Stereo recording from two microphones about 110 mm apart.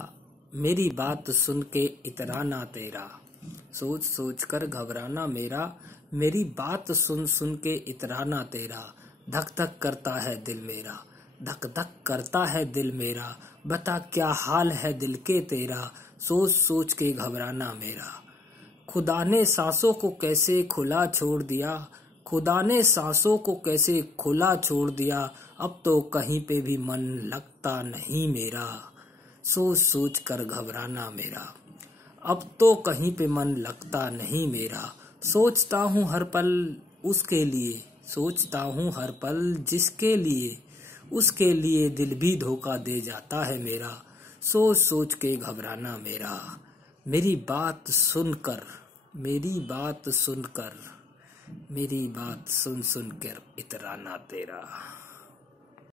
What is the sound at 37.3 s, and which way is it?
Speech, 25° right (ahead or behind).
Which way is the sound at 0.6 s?
25° right (ahead or behind).